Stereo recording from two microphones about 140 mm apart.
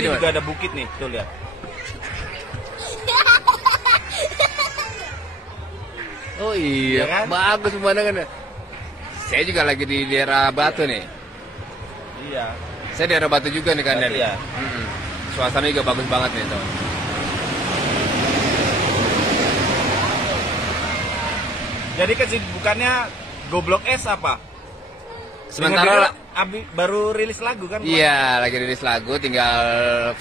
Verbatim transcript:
Ini juga ada bukit nih, tuh lihat. Oh iya, ya kan? Bagus pemandangannya. Saya juga lagi di daerah Batu nih. Iya. Saya daerah Batu juga nih kan. Iya. Hmm. Suasana juga bagus banget nih tuh. Jadi kesibukannya Goblok S apa? Sementara Abi baru rilis lagu kan? Iya, lagi rilis lagu, tinggal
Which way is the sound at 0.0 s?
10° left (ahead or behind).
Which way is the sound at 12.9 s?
Centre (ahead or behind).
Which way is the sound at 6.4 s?
Centre (ahead or behind).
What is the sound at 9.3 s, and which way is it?
A man's voice, centre (ahead or behind).